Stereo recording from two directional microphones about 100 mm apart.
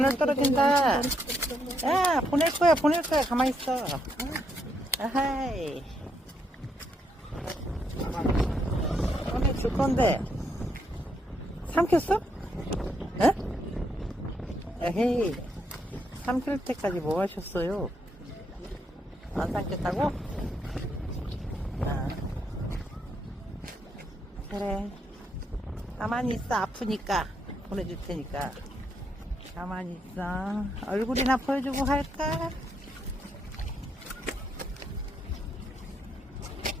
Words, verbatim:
눈 떨어진다. 야, 보낼 거야, 보낼 거야. 가만히 있어. 아하이. 보내줄 건데. 삼켰어? 에? 에헤이. 삼킬 때까지 뭐 하셨어요? 안 삼켰다고? 아. 그래. 가만히 있어. 아프니까. 보내줄 테니까. 가만히 있어. 얼굴이나 보여주고 할까?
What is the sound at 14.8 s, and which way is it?
Speech, 10° left (ahead or behind).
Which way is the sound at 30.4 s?
Centre (ahead or behind).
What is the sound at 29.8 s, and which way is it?
Speech, 20° left (ahead or behind).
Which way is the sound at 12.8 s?
5° left (ahead or behind).